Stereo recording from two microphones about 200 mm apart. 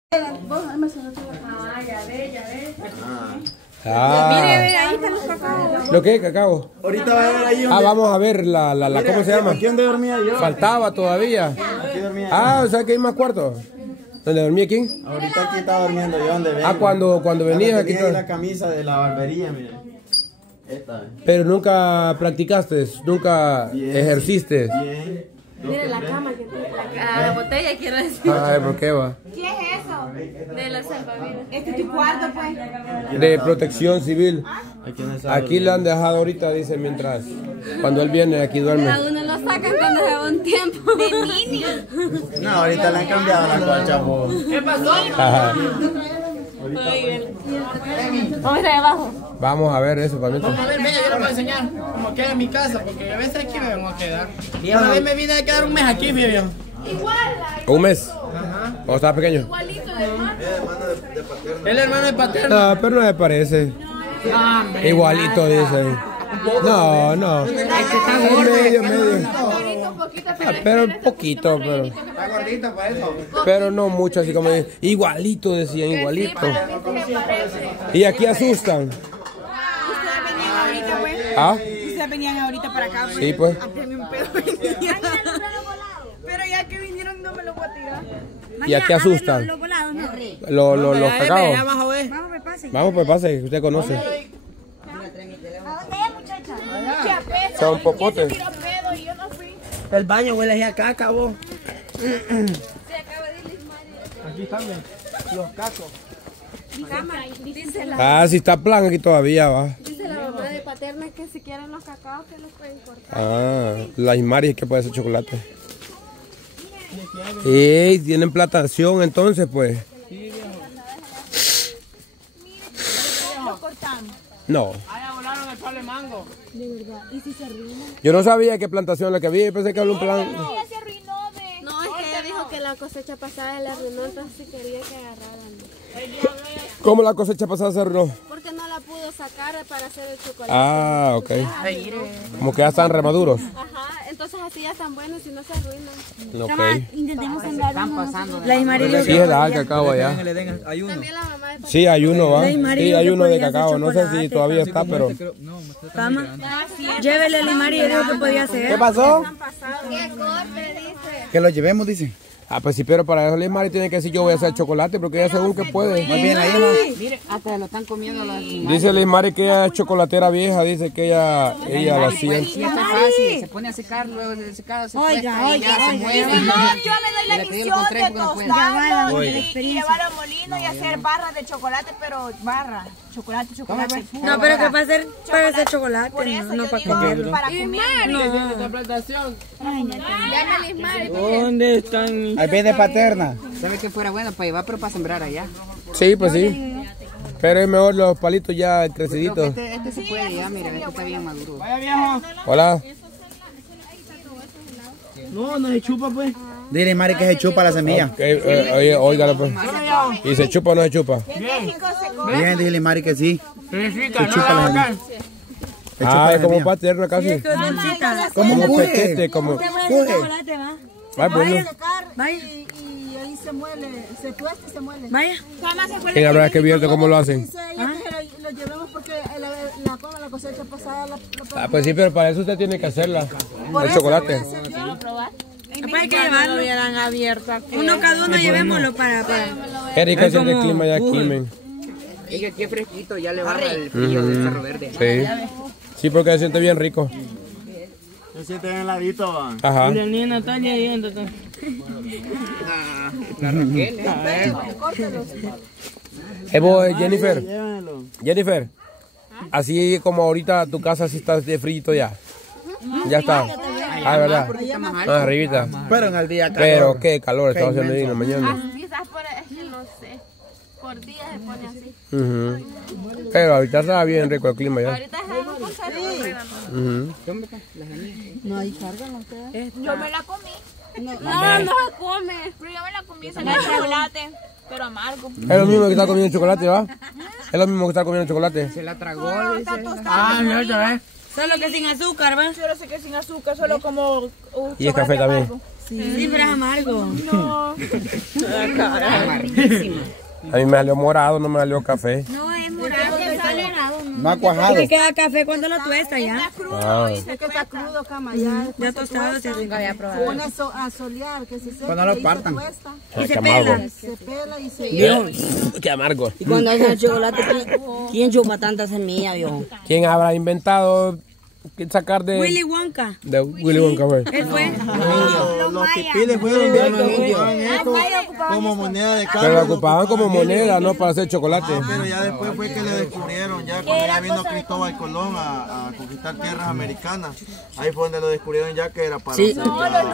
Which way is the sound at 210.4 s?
35° left (ahead or behind).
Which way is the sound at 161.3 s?
35° right (ahead or behind).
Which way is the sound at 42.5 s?
65° left (ahead or behind).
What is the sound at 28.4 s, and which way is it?
A woman's voice, 15° right (ahead or behind).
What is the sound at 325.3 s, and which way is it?
Speech, 35° right (ahead or behind).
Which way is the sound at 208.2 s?
35° left (ahead or behind).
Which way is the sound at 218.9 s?
10° left (ahead or behind).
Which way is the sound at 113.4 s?
45° left (ahead or behind).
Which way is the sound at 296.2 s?
60° left (ahead or behind).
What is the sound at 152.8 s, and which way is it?
Speech, 30° left (ahead or behind).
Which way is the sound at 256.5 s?
10° left (ahead or behind).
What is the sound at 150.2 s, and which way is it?
Speech, 70° left (ahead or behind).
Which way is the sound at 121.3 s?
45° left (ahead or behind).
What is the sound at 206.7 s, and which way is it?
A man's voice, 40° right (ahead or behind).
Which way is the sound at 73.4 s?
Centre (ahead or behind).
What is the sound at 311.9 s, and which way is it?
Speech, 50° right (ahead or behind).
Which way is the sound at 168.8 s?
20° left (ahead or behind).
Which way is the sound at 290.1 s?
20° left (ahead or behind).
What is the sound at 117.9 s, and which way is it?
A man's voice, 35° left (ahead or behind).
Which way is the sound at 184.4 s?
65° left (ahead or behind).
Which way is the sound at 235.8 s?
60° left (ahead or behind).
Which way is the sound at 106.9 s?
50° left (ahead or behind).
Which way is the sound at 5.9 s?
40° left (ahead or behind).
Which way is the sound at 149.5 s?
Centre (ahead or behind).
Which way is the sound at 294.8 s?
15° left (ahead or behind).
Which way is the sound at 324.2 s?
55° left (ahead or behind).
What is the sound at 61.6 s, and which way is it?
Speech, 70° left (ahead or behind).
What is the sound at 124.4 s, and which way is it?
Speech, 35° left (ahead or behind).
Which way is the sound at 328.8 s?
25° left (ahead or behind).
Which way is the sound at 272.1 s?
20° left (ahead or behind).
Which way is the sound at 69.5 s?
25° right (ahead or behind).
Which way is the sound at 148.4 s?
60° left (ahead or behind).